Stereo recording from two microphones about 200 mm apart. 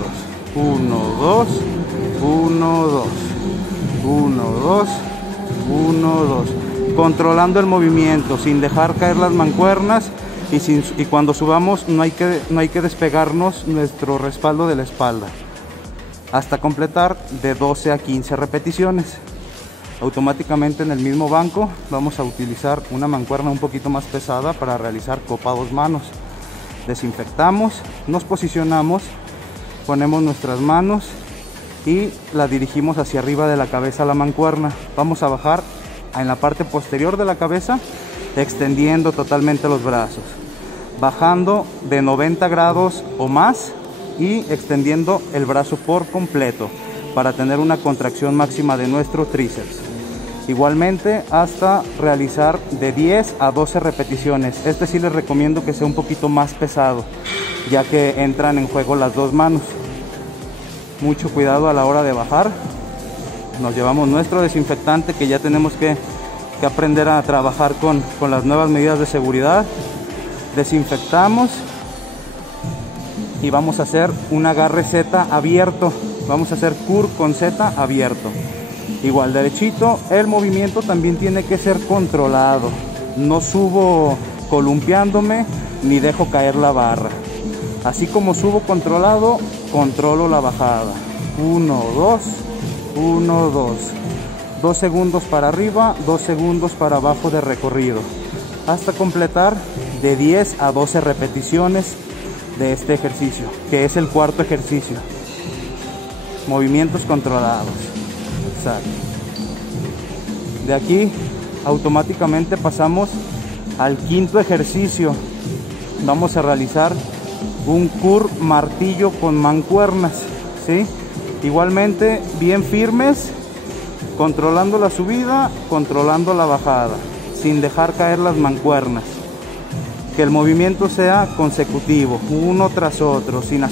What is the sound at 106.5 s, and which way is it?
Speech, 20° left (ahead or behind).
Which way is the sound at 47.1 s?
15° left (ahead or behind).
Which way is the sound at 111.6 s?
20° left (ahead or behind).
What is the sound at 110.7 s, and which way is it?
Speech, 20° left (ahead or behind).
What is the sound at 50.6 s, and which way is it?
Speech, 15° left (ahead or behind).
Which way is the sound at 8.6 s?
10° left (ahead or behind).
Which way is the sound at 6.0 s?
15° left (ahead or behind).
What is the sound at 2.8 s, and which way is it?
Speech, 20° left (ahead or behind).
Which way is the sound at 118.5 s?
20° left (ahead or behind).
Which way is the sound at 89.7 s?
30° left (ahead or behind).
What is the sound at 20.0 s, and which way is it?
Speech, 15° left (ahead or behind).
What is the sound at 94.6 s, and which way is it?
Speech, 25° left (ahead or behind).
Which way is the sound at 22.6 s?
15° left (ahead or behind).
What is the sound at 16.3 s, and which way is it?
Speech, 15° left (ahead or behind).